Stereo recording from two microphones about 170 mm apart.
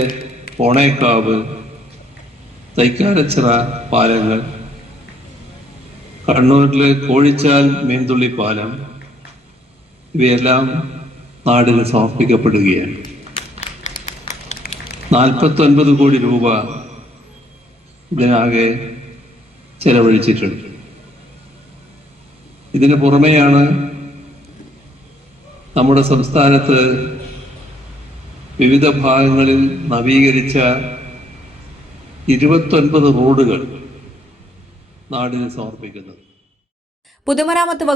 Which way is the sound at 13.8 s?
45° left (ahead or behind).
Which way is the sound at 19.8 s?
35° right (ahead or behind).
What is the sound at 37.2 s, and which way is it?
Speech, centre (ahead or behind).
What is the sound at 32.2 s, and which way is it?
A man's voice, 35° right (ahead or behind).